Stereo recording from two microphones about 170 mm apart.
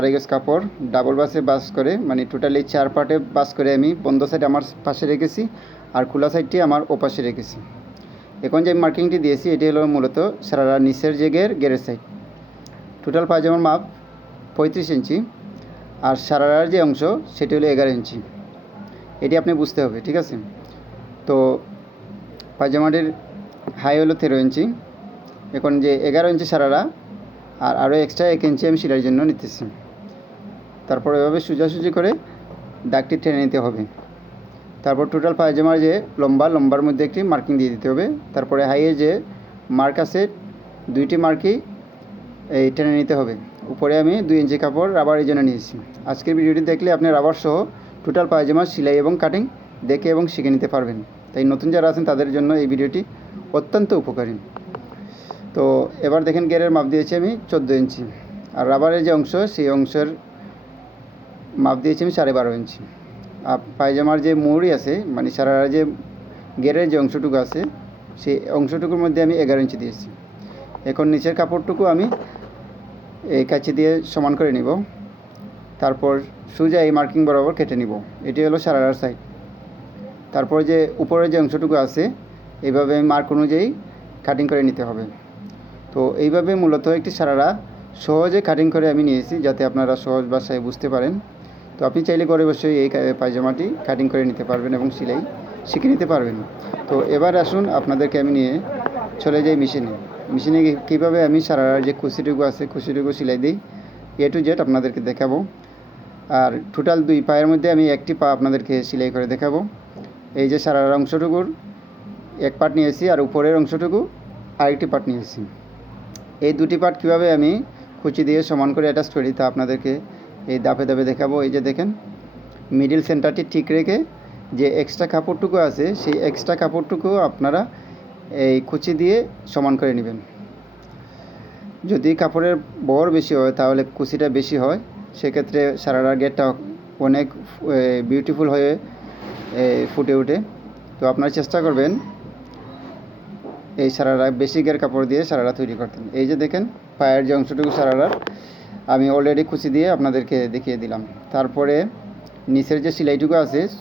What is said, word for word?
গেছে কাপড় ডাবল বাসে বাস করে, মানে টোটালি চার পার্টে বাস করে আমি বন্ধ সাইড আমার পাশে রেখেছি আর খোলা সাইডটি আমার ওপাশে রেখেছি। এখন যে মার্কিংটি দিয়েছি এটি হলো মূলত সারারা নিচের যে গের গেরের সাইড। টোটাল পায়জামার মাপ পঁয়ত্রিশ ইঞ্চি আর সারারার যে অংশ সেটি হলো এগারো ইঞ্চি। এটি আপনি বুঝতে হবে, ঠিক আছে। তো পায়জামাটির হাই হলো তেরো ইঞ্চি। এখন যে এগারো ইঞ্চি সারারা আর আরও এক্সট্রা এক ইঞ্চি আমি সেলাইয়ের জন্য নিতেছি। তারপর এভাবে সোজাসুজি করে দাগটি টেনে নিতে হবে। তারপর টোটাল পায়জামার যে লম্বা লম্বার মধ্যে একটি মার্কিং দিয়ে দিতে হবে। তারপরে হাইয়ের যে মার্ক আছে দুইটি মার্কই এই টেনে নিতে হবে। উপরে আমি দুই ইঞ্চি কাপড় রাবারের জন্য নিয়েছি। আজকের ভিডিওটি দেখলে আপনি রাবার সহ টোটাল পায়জামার সেলাই এবং কাটিং দেখে এবং শিখে নিতে পারবেন। তাই নতুন যারা আছেন তাদের জন্য এই ভিডিওটি অত্যন্ত উপকারী। তো এবার দেখেন গেরের মাপ দিয়েছি আমি চোদ্দো ইঞ্চি আর রাবারের যে অংশ সেই অংশের মাপ দিয়েছি আমি সাড়ে বারো ইঞ্চি। আর পায়জামার যে মুড়ি আছে মানে সারারা যে গেরের যে অংশটুকু আছে সেই অংশটুকুর মধ্যে আমি এগারো ইঞ্চি দিয়েছি। এখন নিচের কাপড়টুকু আমি এই কাঁচি দিয়ে সমান করে নিব। তারপর সোজা এই মার্কিং বরাবর কেটে নিব। এটি হলো সারারার সাইড। তারপর যে উপরের যে অংশটুকু আছে এইভাবে মার্ক অনুযায়ী কাটিং করে নিতে হবে। তো এইভাবে মূলত একটি সারারা সহজে কাটিং করে আমি নিয়েছি যাতে আপনারা সহজ ভাষায় বুঝতে পারেন। তো আপনি চাইলে ঘরে বসেই এই পায়জামাটি কাটিং করে নিতে পারবেন এবং সেলাই শিখে নিতে পারবেন। তো এবার আসুন আপনাদেরকে আমি নিয়ে চলে যাই মেশিনে। মেশিনে কীভাবে আমি সারারার যে কুচিটুকু আছে কুচিটুকু সেলাই দিই এ টু জেড আপনাদেরকে দেখাবো। আর টোটাল দুই পায়ের মধ্যে আমি একটি পা আপনাদেরকে সেলাই করে দেখাবো। এই যে সারারার অংশটুকুর এক পার্ট নিয়েছি আর উপরের অংশটুকু আরেকটি পার্ট নিয়েছি। এই দুটি পার্ট কীভাবে আমি কুচি দিয়ে সমান করে অ্যাটাচ করি তা আপনাদেরকে এই দাপে দাপে দেখাবো। এই যে দেখেন মিডিল সেন্টারটি ঠিক রেখে যে এক্সট্রা কাপড়টুকু আছে সেই এক্সট্রা কাপড়টুকু আপনারা এই কুচি দিয়ে সমান করে নেবেন। যদি কাপড়ের বহর বেশি হয় তাহলে কুচিটা বেশি হয়, সেক্ষেত্রে সারারার গেটটা অনেক বিউটিফুল হয়ে ফুটে ওঠে। তো আপনারা চেষ্টা করবেন এই সারারা বেশি গের কাপড় দিয়ে সারারা তৈরি করতেন। এই যে দেখেন পায়ের যে অংশটুকু সারারার আমি অলরেডি কুচি দিয়ে আপনাদেরকে দেখিয়ে দিলাম। তারপরে নিচের যে সেলাইটুকু আছে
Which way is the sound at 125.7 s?
20° left (ahead or behind).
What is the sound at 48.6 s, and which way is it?
Speech, 15° left (ahead or behind).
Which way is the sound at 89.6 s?
5° right (ahead or behind).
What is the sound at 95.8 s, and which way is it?
Speech, 5° right (ahead or behind).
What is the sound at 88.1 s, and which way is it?
Speech, 5° right (ahead or behind).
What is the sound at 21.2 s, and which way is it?
Speech, 5° right (ahead or behind).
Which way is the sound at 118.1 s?
20° left (ahead or behind).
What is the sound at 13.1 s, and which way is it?
Speech, 5° right (ahead or behind).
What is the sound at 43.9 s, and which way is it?
Speech, 5° right (ahead or behind).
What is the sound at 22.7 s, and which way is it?
Speech, 5° right (ahead or behind).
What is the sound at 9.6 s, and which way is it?
Speech, 5° right (ahead or behind).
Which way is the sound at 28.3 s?
20° left (ahead or behind).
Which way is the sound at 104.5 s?
5° right (ahead or behind).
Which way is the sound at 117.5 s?
5° right (ahead or behind).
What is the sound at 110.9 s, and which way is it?
Speech, centre (ahead or behind).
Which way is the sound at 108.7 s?
20° left (ahead or behind).